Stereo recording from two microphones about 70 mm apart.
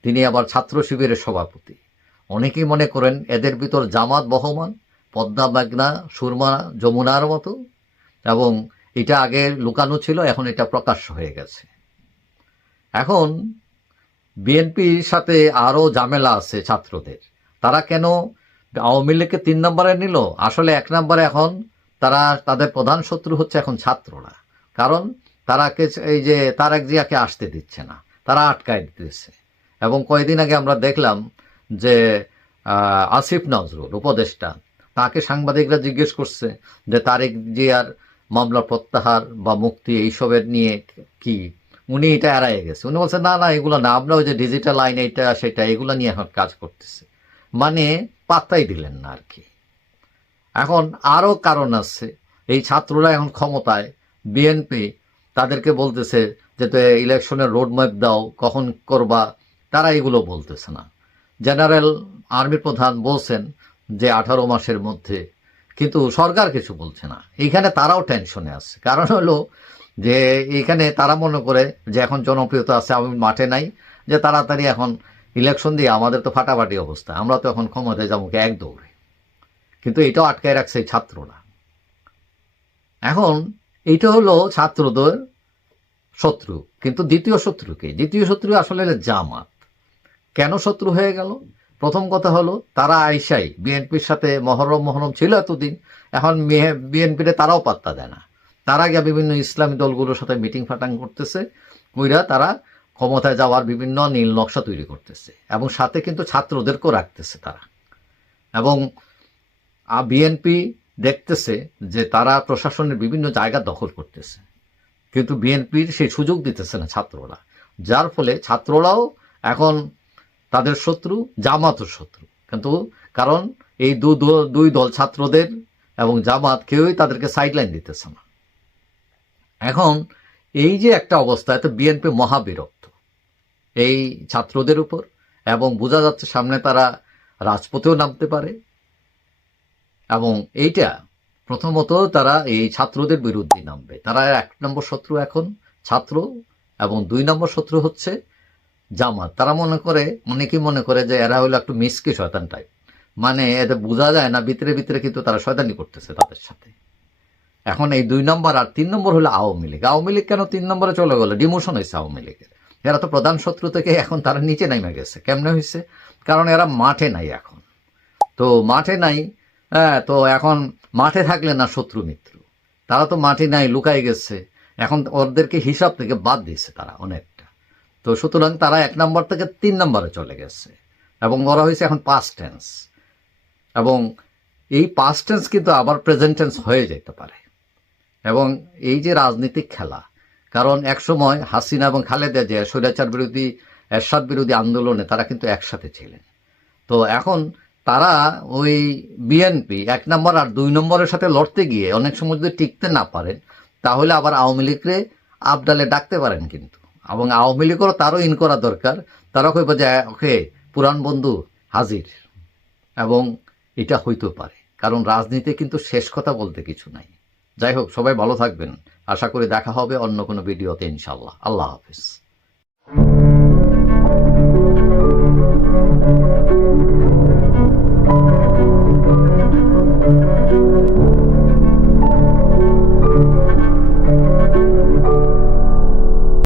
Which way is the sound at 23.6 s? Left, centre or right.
Right.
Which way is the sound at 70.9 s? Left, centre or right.
Right.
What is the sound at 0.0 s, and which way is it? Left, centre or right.
Speech, right.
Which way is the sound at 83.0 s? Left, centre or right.
Right.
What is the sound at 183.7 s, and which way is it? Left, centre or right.
Speech, right.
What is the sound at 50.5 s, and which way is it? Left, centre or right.
Speech, right.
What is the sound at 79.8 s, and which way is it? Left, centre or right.
Speech, right.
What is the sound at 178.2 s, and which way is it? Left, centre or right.
Speech, right.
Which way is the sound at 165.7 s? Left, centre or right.
Right.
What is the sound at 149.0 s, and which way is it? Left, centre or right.
Speech, right.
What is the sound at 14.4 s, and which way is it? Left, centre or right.
Speech, right.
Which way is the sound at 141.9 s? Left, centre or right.
Right.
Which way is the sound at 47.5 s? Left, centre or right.
Right.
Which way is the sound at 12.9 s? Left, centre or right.
Right.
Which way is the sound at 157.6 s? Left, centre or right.
Right.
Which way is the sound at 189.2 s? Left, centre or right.
Right.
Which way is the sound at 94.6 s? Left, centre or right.
Right.